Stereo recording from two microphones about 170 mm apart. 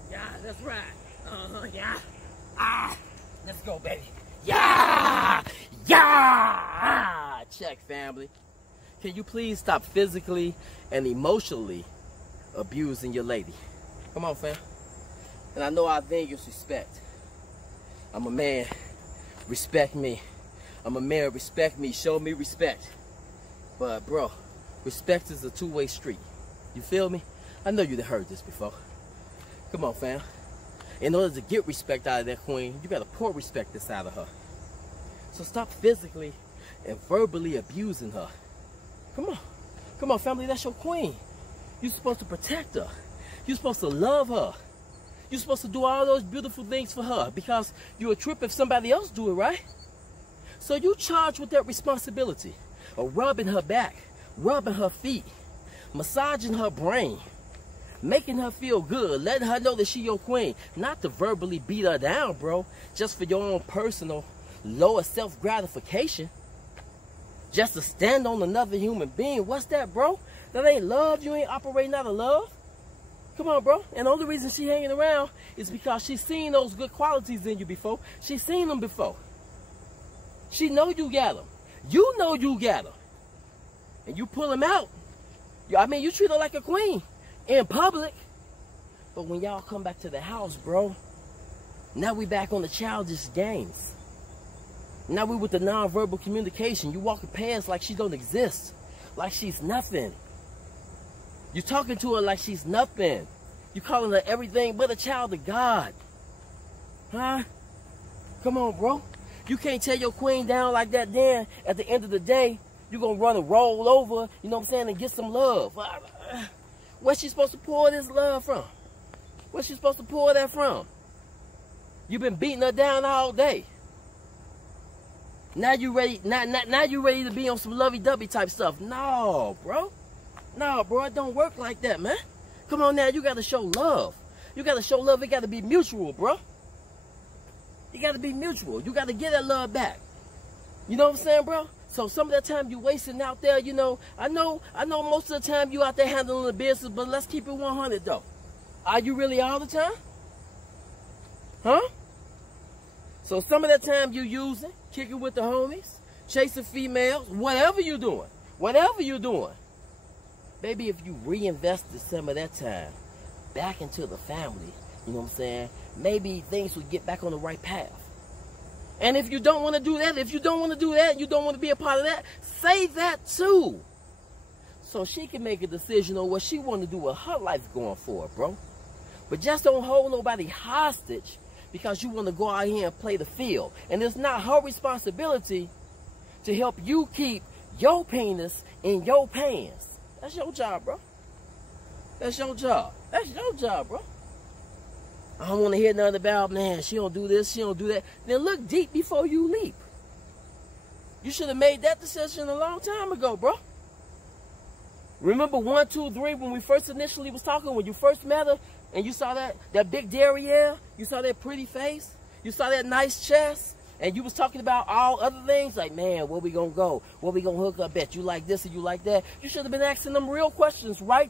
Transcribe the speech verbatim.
Yeah, that's right. Uh-huh, yeah. Ah, let's go, baby. Yeah! Yeah! Check, family. Can you please stop physically and emotionally abusing your lady? Come on, fam. And I know our thing is respect. I'm a man. Respect me. I'm a man. Respect me. Show me respect. But, bro, respect is a two-way street. You feel me? I know you've heard this before. Come on, fam. In order to get respect out of that queen, you gotta pour respect inside of her. So stop physically and verbally abusing her. Come on. Come on, family, that's your queen. You're supposed to protect her. You're supposed to love her. You're supposed to do all those beautiful things for her because you're a trip if somebody else do it, right? So you charged with that responsibility of rubbing her back, rubbing her feet, massaging her brain, making her feel good, letting her know that she your queen. Not to verbally beat her down, bro, just for your own personal lower self-gratification. Just to stand on another human being. What's that, bro? That ain't love. You ain't operating out of love. Come on, bro. And the only reason she hanging around is because she's seen those good qualities in you before. She's seen them before. She know you got them. You know you got them. And you pull them out. I mean, you treat her like a queen in public. But when y'all come back to the house, bro, now we back on the childish games. Now we with the non-verbal communication. You walking past like she don't exist. Like she's nothing. You talking to her like she's nothing. You calling her everything but a child of God. Huh? Come on, bro. You can't tear your queen down like that. Then at the end of the day, you're going to run and roll over, you know what I'm saying, and get some love. Where's she supposed to pour this love from? Where's she supposed to pour that from? You've been beating her down all day. Now you ready, now, now, now you ready to be on some lovey-dovey type stuff. No, bro. No, bro, it don't work like that, man. Come on now, you got to show love. You got to show love. It got to be mutual, bro. It got to be mutual. You got to get that love back. You know what I'm saying, bro? So some of that time you wasting out there, you know, I know, I know most of the time you out there handling the business, but let's keep it one hundred though. Are you really all the time? Huh? So some of that time you using, kicking with the homies, chasing females, whatever you doing, whatever you doing. Baby, if you reinvested some of that time back into the family, you know what I'm saying, maybe things would get back on the right path. And if you don't want to do that, if you don't want to do that, you don't want to be a part of that, say that too. So she can make a decision on what she want to do with her life going forward, bro. But just don't hold nobody hostage because you want to go out here and play the field. And it's not her responsibility to help you keep your penis in your pants. That's your job, bro. That's your job. That's your job, bro. I don't want to hear nothing about, man, she don't do this, she don't do that. Then look deep before you leap. You should have made that decision a long time ago, bro. Remember one, two, three, when we first initially was talking, when you first met her, and you saw that, that big derriere, you saw that pretty face, you saw that nice chest, and you was talking about all other things, like, man, where we gonna go? Where we gonna hook up at? You like this or you like that? You should have been asking them real questions right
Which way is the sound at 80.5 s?
10° right (ahead or behind).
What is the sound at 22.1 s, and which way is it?
Speech, centre (ahead or behind).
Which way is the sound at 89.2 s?
5° right (ahead or behind).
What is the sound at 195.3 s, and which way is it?
A man's voice, centre (ahead or behind).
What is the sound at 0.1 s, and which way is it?
Speech, 10° left (ahead or behind).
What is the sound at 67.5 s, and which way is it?
Speech, 5° right (ahead or behind).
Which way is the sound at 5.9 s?
15° right (ahead or behind).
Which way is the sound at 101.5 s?
10° right (ahead or behind).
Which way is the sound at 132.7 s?
Centre (ahead or behind).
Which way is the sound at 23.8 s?
Centre (ahead or behind).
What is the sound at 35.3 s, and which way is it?
Speech, 5° right (ahead or behind).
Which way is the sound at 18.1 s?
Centre (ahead or behind).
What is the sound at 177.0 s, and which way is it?
A man's voice, 10° right (ahead or behind).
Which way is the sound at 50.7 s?
Centre (ahead or behind).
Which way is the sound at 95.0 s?
10° right (ahead or behind).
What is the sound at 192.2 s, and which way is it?
A man's voice, 5° right (ahead or behind).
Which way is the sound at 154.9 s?
5° right (ahead or behind).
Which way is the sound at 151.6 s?
10° right (ahead or behind).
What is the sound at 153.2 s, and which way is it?
Speech, 10° right (ahead or behind).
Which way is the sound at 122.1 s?
5° right (ahead or behind).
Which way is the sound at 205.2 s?
10° right (ahead or behind).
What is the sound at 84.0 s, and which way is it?
Speech, 10° right (ahead or behind).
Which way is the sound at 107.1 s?
10° right (ahead or behind).